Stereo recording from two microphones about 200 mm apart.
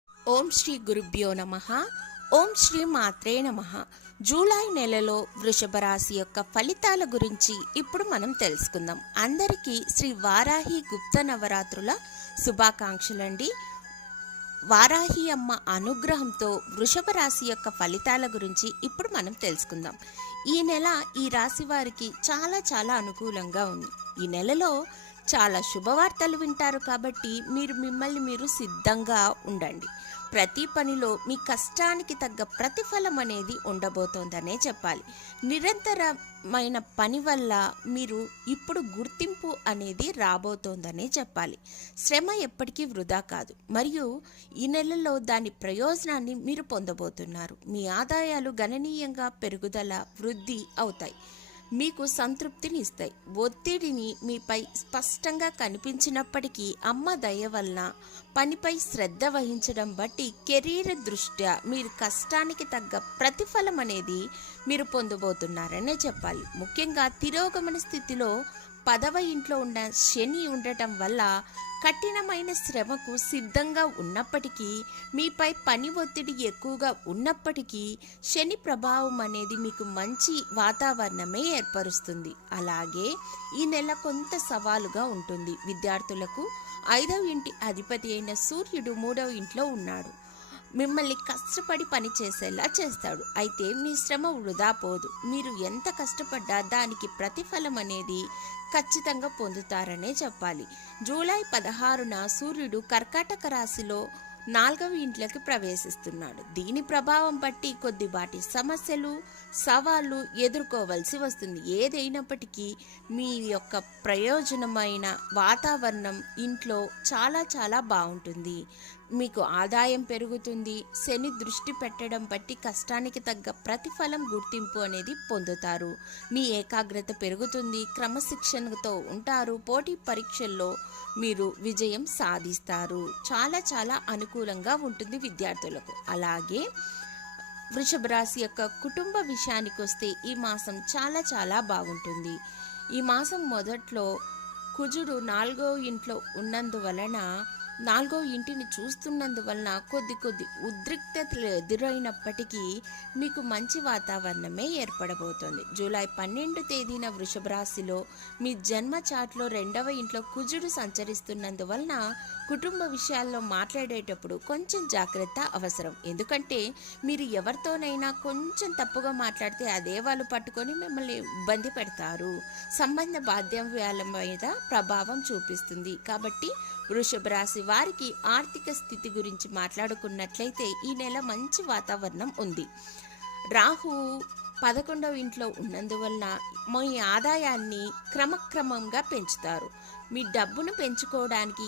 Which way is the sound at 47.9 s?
50° left (ahead or behind).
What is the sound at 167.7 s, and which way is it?
Speech, 50° left (ahead or behind).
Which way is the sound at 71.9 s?
55° left (ahead or behind).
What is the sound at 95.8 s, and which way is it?
A woman's voice, 50° left (ahead or behind).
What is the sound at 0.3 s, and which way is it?
A woman's voice, 50° left (ahead or behind).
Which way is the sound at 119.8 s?
50° left (ahead or behind).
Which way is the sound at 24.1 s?
55° left (ahead or behind).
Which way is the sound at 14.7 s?
55° left (ahead or behind).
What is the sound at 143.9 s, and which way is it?
A woman's voice, 55° left (ahead or behind).